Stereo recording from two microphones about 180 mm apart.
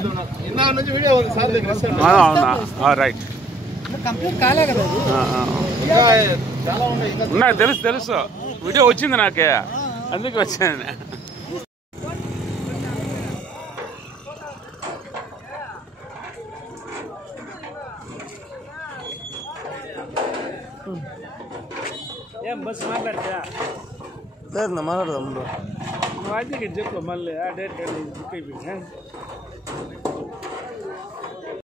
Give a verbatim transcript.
Right ఉన్నాయి తెలుసు తెలుసు వీడియో వచ్చింది నాకే అందుకే వచ్చాను. ఏం బస్ మాట్లాడతా లేదు నా మాట్లాడదాం నువ్వు అయితే చెప్పు మళ్ళీ ఆ డేట్ బుక్ అయిపోయింది.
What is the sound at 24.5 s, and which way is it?
Speech, centre (ahead or behind).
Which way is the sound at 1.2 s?
35° left (ahead or behind).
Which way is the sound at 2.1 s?
5° left (ahead or behind).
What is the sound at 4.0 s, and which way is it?
Speech, 15° left (ahead or behind).